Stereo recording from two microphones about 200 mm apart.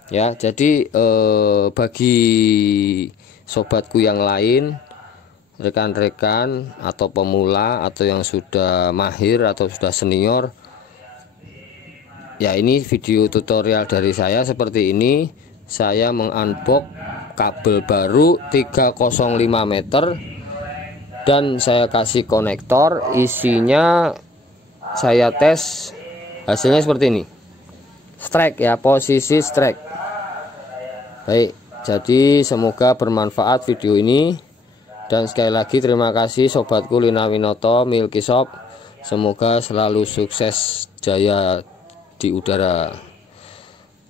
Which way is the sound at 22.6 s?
15° right (ahead or behind).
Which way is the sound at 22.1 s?
20° left (ahead or behind).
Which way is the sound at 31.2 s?
20° left (ahead or behind).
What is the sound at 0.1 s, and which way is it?
Speech, 35° left (ahead or behind).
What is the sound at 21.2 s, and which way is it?
Speech, 25° left (ahead or behind).